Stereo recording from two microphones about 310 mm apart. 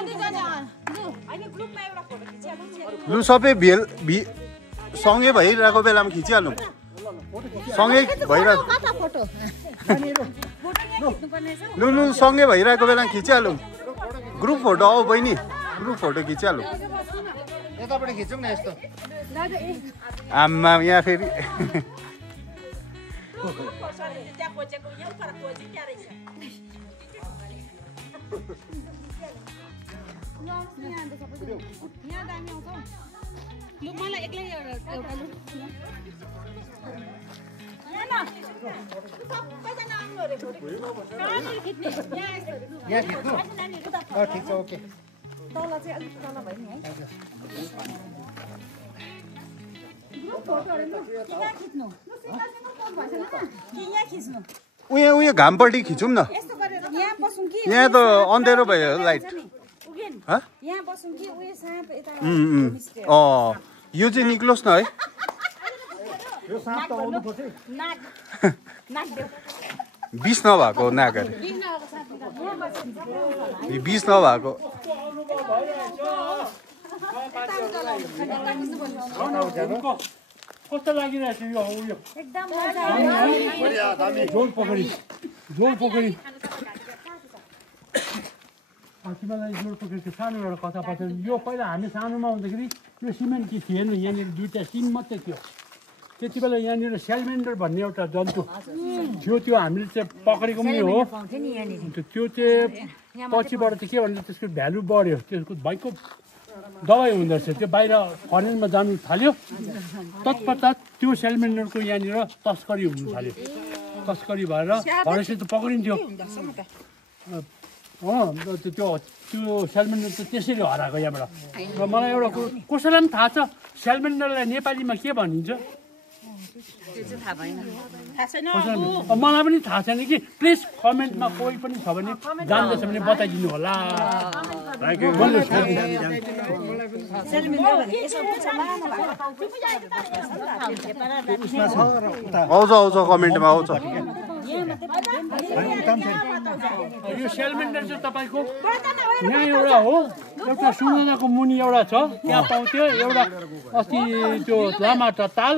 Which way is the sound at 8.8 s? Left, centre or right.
Right.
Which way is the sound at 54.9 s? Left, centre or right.
Centre.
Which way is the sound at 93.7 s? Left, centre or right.
Centre.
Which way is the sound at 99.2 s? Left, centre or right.
Centre.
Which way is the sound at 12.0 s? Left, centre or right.
Centre.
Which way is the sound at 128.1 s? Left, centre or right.
Left.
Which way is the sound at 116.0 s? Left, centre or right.
Left.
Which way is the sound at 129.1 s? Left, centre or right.
Centre.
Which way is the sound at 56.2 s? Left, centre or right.
Right.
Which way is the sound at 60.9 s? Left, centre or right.
Right.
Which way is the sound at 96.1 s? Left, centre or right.
Centre.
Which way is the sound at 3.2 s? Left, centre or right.
Centre.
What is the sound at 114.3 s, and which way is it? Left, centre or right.
A man's voice, centre.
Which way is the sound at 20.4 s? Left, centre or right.
Centre.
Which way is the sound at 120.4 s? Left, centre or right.
Centre.